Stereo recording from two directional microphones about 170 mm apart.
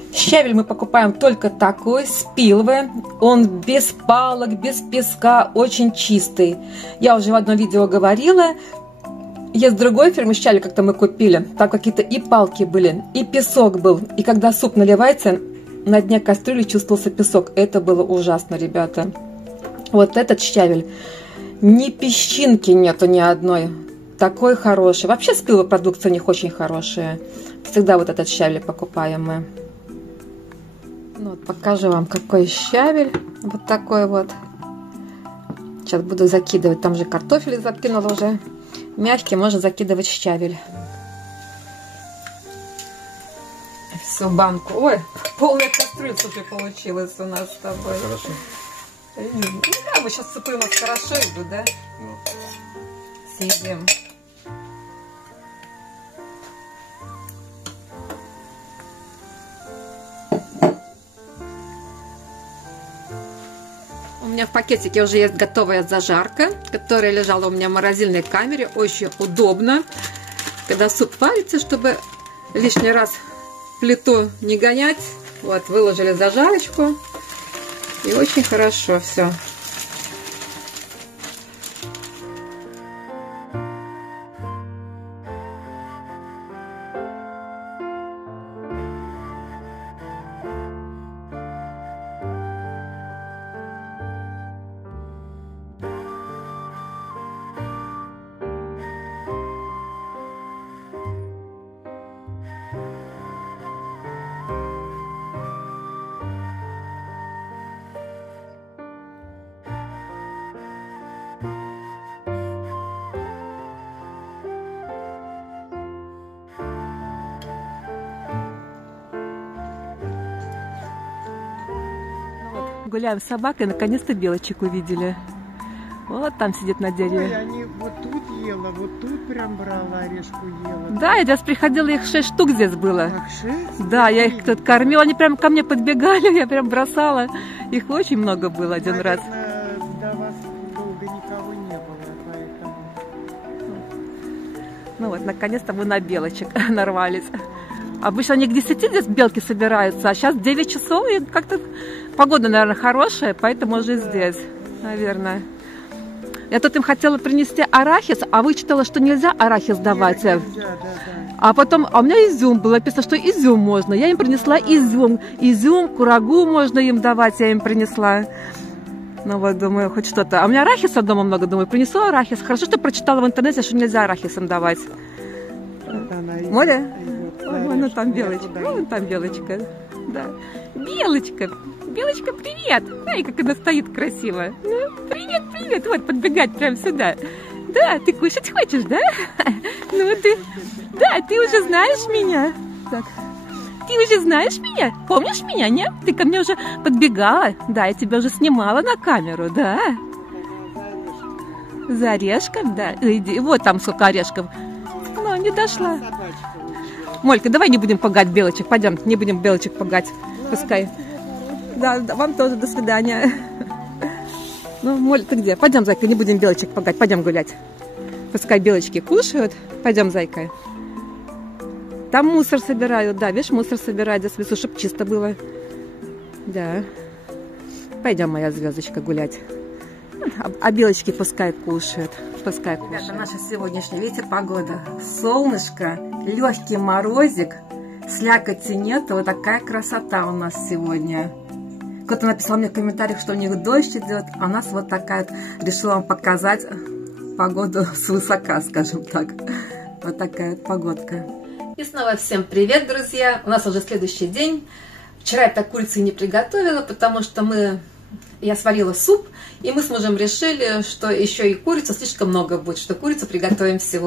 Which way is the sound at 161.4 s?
Centre (ahead or behind).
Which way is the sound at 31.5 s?
30° right (ahead or behind).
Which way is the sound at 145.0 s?
5° left (ahead or behind).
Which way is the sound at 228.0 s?
5° left (ahead or behind).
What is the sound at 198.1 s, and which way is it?
Speech, 10° left (ahead or behind).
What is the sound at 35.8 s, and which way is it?
Speech, 30° right (ahead or behind).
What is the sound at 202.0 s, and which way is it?
Speech, 5° left (ahead or behind).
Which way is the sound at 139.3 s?
60° right (ahead or behind).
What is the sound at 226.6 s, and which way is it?
Speech, 5° left (ahead or behind).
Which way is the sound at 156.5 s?
Centre (ahead or behind).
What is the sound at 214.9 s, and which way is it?
Speech, 30° left (ahead or behind).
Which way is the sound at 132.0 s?
5° left (ahead or behind).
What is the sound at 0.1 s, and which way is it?
Speech, 5° right (ahead or behind).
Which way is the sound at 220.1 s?
Centre (ahead or behind).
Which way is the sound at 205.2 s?
5° left (ahead or behind).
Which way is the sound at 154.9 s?
10° left (ahead or behind).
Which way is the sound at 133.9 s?
10° left (ahead or behind).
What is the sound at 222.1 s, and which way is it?
Speech, 10° left (ahead or behind).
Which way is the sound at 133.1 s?
90° right.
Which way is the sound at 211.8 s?
15° left (ahead or behind).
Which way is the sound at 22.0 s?
Centre (ahead or behind).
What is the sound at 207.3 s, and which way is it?
Speech, 5° left (ahead or behind).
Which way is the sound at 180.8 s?
10° left (ahead or behind).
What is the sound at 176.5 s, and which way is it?
A woman's voice, 20° left (ahead or behind).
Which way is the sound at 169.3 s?
15° left (ahead or behind).